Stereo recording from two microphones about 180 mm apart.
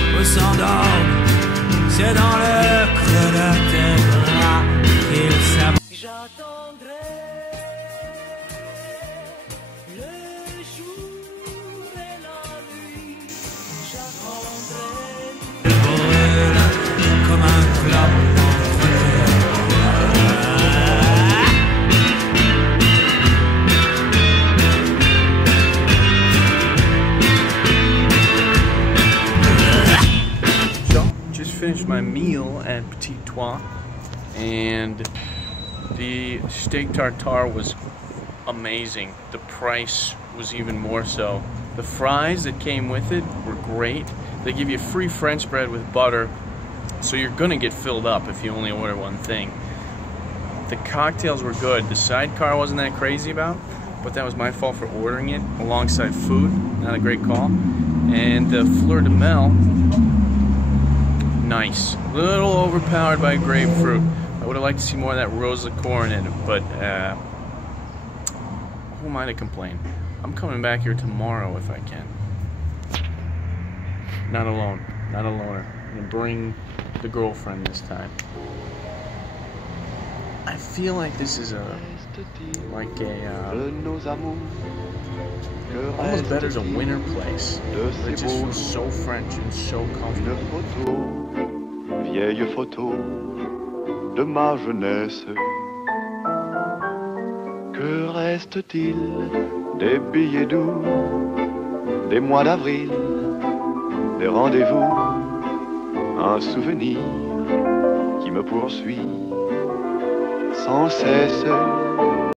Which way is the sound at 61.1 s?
5° left (ahead or behind).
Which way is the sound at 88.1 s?
55° left (ahead or behind).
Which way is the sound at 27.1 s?
Centre (ahead or behind).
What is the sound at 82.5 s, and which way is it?
Speech, 20° left (ahead or behind).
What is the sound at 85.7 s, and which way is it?
Speech, centre (ahead or behind).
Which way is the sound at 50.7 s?
10° left (ahead or behind).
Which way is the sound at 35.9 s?
5° left (ahead or behind).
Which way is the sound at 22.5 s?
Centre (ahead or behind).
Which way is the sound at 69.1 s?
10° left (ahead or behind).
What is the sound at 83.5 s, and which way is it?
Speech, centre (ahead or behind).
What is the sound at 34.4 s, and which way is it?
Speech, 5° left (ahead or behind).